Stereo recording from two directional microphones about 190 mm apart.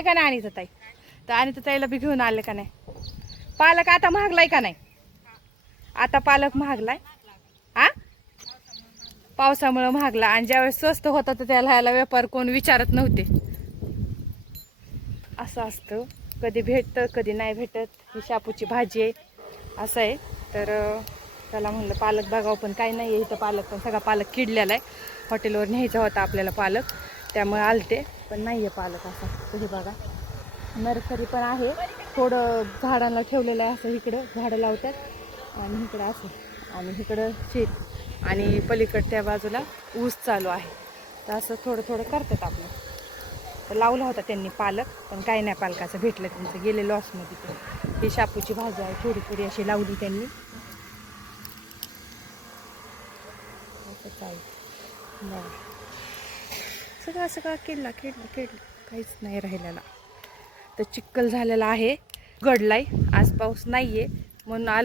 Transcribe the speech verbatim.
का नाही अनिता ताई, तर अनिता ताईला बी घेऊन आले का नाही. पालक आता महागलाय का नाही, आता पालक महागलाय. हा पावसामुळे महागला, आणि ज्यावेळेस स्वस्त होता तर त्याला ह्याला व्यापार कोण विचारत नव्हते. असं असतं, कधी भेटतं कधी नाही भेटत. ही शापूची भाजी आहे असं आहे. तर त्याला म्हणलं पालक बघावं, पण काही नाही आहे इथं पालक, पण सगळा पालक किडलेला आहे. हॉटेलवर न्यायचा होता आपल्याला पालक, त्यामुळे आलते, पण नाही आहे पालक असा. हे बघा नर्सरी पण आहे, थोडं झाडांना ठेवलेलं आहे असं. इकडं झाडं लावतात आणि इकडं असं, आणि इकडं शेत, आणि पलीकड त्या बाजूला ऊस चालू आहे. तर असं थोडं थोडं करतात आपलं. तर लावला होता त्यांनी पालक, पण काही नाही पालकाचं भेटलं त्यांचं, गेले लॉसमध्ये. ते ही शापूची भाजी आहे, थोडी थोडी अशी लावली त्यांनी. असं चालतं सगळं सगळं केला केलं केलं काहीच नाही राहिलेला. तर चिक्कल झालेला आहे, गडलाय. आज पाऊस नाही आहे म्हणून आलं.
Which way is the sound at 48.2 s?
5° right (ahead or behind).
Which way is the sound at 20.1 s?
35° right (ahead or behind).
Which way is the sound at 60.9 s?
Centre (ahead or behind).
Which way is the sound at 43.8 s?
5° right (ahead or behind).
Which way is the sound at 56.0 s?
30° left (ahead or behind).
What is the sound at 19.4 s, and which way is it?
Dog, 40° right (ahead or behind).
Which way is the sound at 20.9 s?
30° right (ahead or behind).